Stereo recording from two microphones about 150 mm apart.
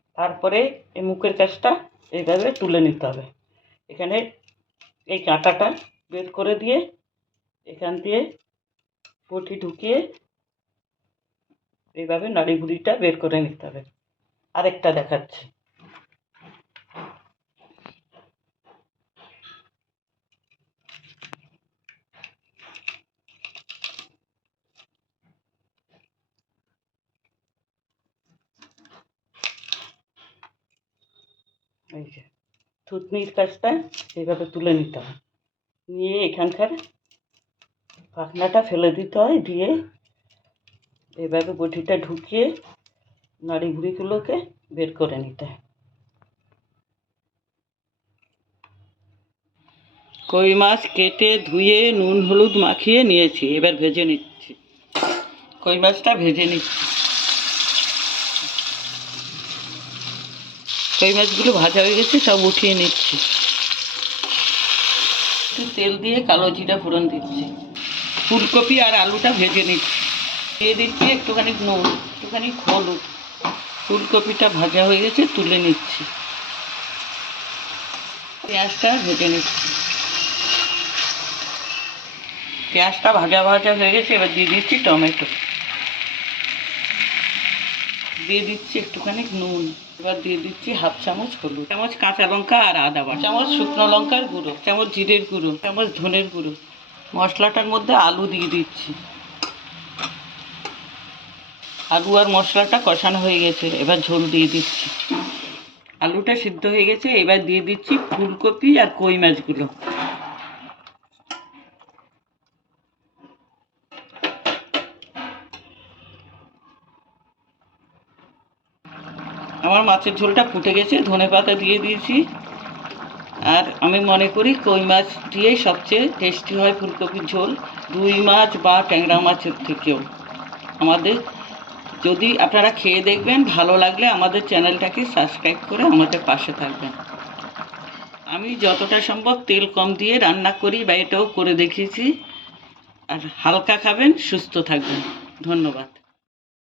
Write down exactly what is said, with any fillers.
তারপরে এই মুখের কাছটা এইভাবে তুলে নিতে হবে। এখানে এই কাঁটাটা বের করে দিয়ে এখান দিয়ে বটি ঢুকিয়ে এইভাবে নাড়ি ভুঁড়িটা বের করে নিতে হবে। আরেকটা দেখাচ্ছি। এই যে থুতনির কাছটা এইভাবে তুলে নিতে হয়, নিয়ে এখানকার পাখনাটা ফেলে দিতে হয়, দিয়ে এইভাবে বটিটা ঢুকিয়ে নাড়ি ভুঁড়িগুলোকে বের করে নিতে হয়। কই মাছ কেটে ধুয়ে নুন হলুদ মাখিয়ে নিয়েছি, এবার ভেজে নিচ্ছি। কই মাছটা ভেজে নিচ্ছি। কই মাছগুলো ভাজা হয়ে গেছে, সব উঠিয়ে নিচ্ছি। একটু তেল দিয়ে কালো জিরা ফোড়ন দিচ্ছি। ফুলকপি আর আলুটা ভেজে নিচ্ছি, দিয়ে দিচ্ছি একটুখানি নুন, একটুখানি হলুদ। ফুলকপিটা ভাজা হয়ে গেছে, তুলে নিচ্ছি। পেঁয়াজটা ভেজে নিচ্ছি। পেঁয়াজটা ভাজা ভাজা হয়ে গেছে, এবার দিয়ে দিচ্ছি টমেটো, দিয়ে দিচ্ছি একটুখানি নুন, এবার দিয়ে দিচ্ছি হাফ চামচ হলুদ, চামচ কাঁচা লঙ্কা আর আদা বাটা, চামচ শুকনো লঙ্কার গুঁড়ো, চামচ জিরের গুঁড়ো, চামচ ধনের গুঁড়ো। মশলাটার মধ্যে আলু দিয়ে দিচ্ছি। আলু আর মশলাটা কষানো হয়ে গেছে, এবার ঝোল দিয়ে দিচ্ছি। আলুটা সিদ্ধ হয়ে গেছে, এবার দিয়ে দিচ্ছি ফুলকপি আর কই মাছগুলো। আমার মাছের ঝোলটা ফুটে গেছে, ধনেপাতা দিয়ে দিয়েছি। আর আমি মনে করি কই মাছ দিয়েই সবচেয়ে টেস্টি হয় ফুলকপির ঝোল, রুই মাছ বা ট্যাংরা মাছের থেকেও। আমাদের যদি আপনারা খেয়ে দেখবেন, ভালো লাগলে আমাদের চ্যানেলটাকে সাবস্ক্রাইব করে আমাদের পাশে থাকবেন। আমি যতটা সম্ভব তেল কম দিয়ে রান্না করি, বা এটাও করে দেখিয়েছি। আর হালকা খাবেন, সুস্থ থাকবেন। ধন্যবাদ।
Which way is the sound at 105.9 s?
90° right.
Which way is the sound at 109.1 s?
90° right.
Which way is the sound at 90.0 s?
60° right (ahead or behind).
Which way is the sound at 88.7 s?
70° right (ahead or behind).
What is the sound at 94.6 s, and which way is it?
A man's voice, 80° right.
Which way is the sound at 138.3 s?
60° right (ahead or behind).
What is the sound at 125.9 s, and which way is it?
Speech, 65° right (ahead or behind).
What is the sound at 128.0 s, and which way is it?
Speech, 70° right (ahead or behind).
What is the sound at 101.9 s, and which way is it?
Speech, 65° right (ahead or behind).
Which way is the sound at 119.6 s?
70° right (ahead or behind).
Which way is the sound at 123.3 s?
75° right (ahead or behind).